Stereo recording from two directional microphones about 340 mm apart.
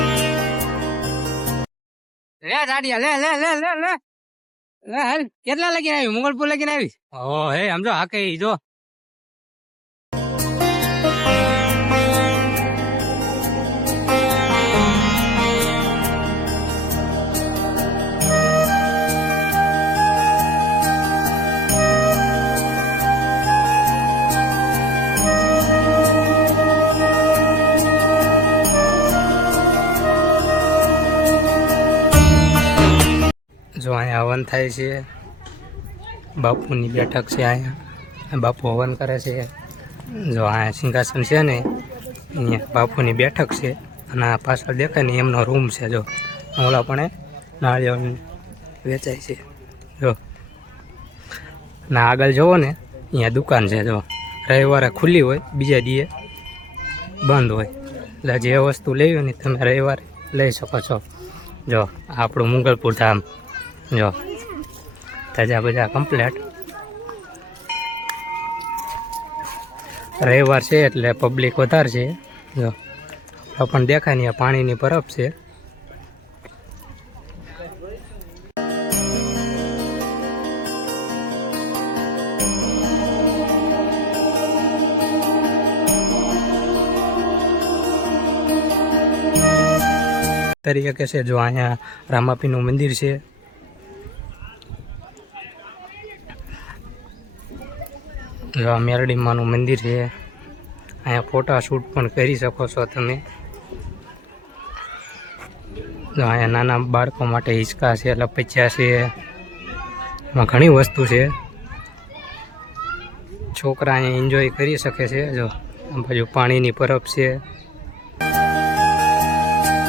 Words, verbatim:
લે દાડિયા લે લે લે લે લે લે હાલ કેટલા લગીને આવી મંગળપુર લગીને આવી ઓ હે સમજો હા કઈ જો જો અહીંયા હવન થાય છે બાપુની બેઠક છે અહીંયા બાપુ હવન કરે છે જો અહીંયા સિંહાસન છે ને અહીંયા બાપુની બેઠક છે અને આ પાછળ દેખાય ને એમનો રૂમ છે જો ઓલા પણ નાળિયેર વેચાય છે જો અને આગળ જુઓ ને અહીંયા દુકાન છે જો રવિવારે ખુલ્લી હોય બીજા દીએ બંધ હોય એટલે જે વસ્તુ લેવી હોય ને તમે રવિવારે લઈ શકો છો જો આપણું મંગળપુર ધામ જો તાજા બધા કમ્પ્લેટ રવિવાર છે એટલે પબ્લિક વધારે છે જો પણ દેખાય ને પાણીની બરફ છે તરીકે છે જો અહીંયા રામાપીનું મંદિર છે જો મેરડીમાનું મંદિર છે અહીંયા ફોટા શૂટ પણ કરી શકો છો તમે જો અહીંયા નાના બાળકો માટે હિંચકા છે લપચ્યા છે એમાં ઘણી વસ્તુ છે છોકરા અહીંયા એન્જોય કરી શકે છે જો આ બાજુ પાણીની બરફ છે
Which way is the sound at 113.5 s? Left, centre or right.
Centre.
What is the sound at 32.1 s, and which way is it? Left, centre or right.
Music, centre.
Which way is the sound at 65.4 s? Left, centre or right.
Centre.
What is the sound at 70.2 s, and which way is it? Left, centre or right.
Speech, centre.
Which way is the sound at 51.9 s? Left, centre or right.
Centre.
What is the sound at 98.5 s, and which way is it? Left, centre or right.
A man's voice, centre.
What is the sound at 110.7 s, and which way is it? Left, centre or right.
Speech, left.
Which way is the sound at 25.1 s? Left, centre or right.
Centre.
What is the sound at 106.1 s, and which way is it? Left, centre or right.
A man's voice, centre.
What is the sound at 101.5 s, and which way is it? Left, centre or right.
A man's voice, centre.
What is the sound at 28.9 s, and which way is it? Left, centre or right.
Music, centre.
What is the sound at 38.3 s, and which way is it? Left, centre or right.
Speech, centre.